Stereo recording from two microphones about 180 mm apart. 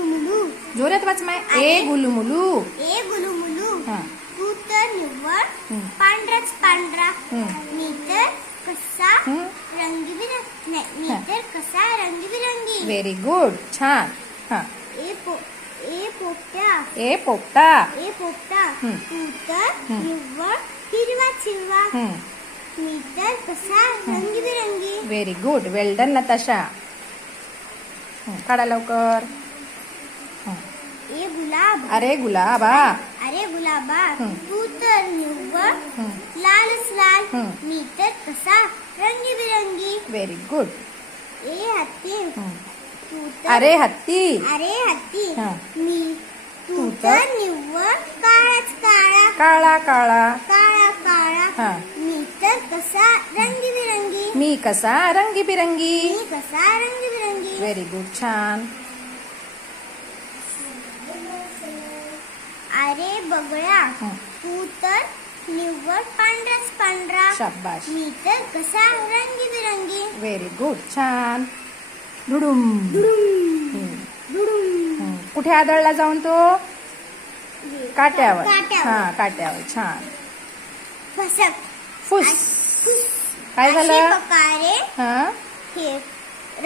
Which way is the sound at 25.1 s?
Centre (ahead or behind).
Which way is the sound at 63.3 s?
55° left (ahead or behind).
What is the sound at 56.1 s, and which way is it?
A child's voice, 50° left (ahead or behind).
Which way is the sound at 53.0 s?
45° left (ahead or behind).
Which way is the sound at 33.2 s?
55° left (ahead or behind).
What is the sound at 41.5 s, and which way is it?
Child singing, 55° left (ahead or behind).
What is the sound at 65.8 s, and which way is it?
A child's voice, 50° left (ahead or behind).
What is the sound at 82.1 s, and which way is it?
Speech, centre (ahead or behind).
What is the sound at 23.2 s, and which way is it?
A child's voice, 50° left (ahead or behind).